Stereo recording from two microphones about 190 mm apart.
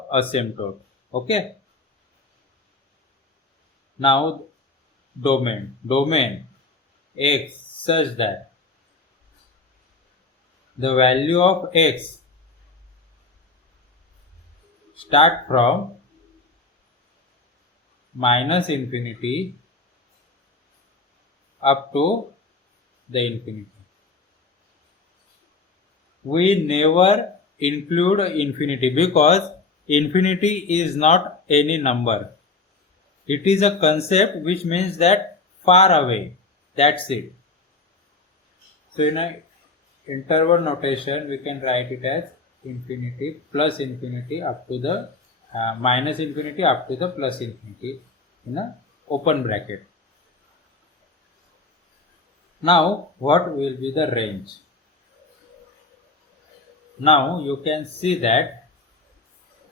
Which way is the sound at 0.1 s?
30° left (ahead or behind).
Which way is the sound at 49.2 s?
35° left (ahead or behind).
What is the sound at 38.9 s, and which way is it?
Speech, 30° left (ahead or behind).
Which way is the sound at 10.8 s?
30° left (ahead or behind).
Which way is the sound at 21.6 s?
30° left (ahead or behind).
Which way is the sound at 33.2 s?
35° left (ahead or behind).